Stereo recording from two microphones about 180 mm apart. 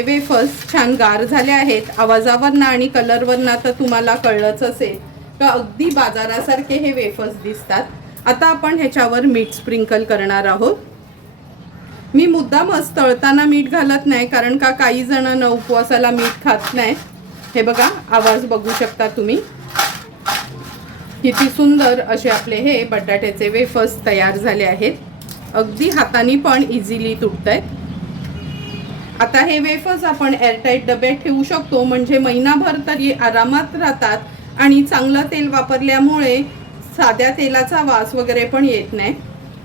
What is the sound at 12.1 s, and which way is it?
A woman's voice, 85° right.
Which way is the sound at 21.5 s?
70° right (ahead or behind).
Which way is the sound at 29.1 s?
80° right.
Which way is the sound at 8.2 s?
80° right.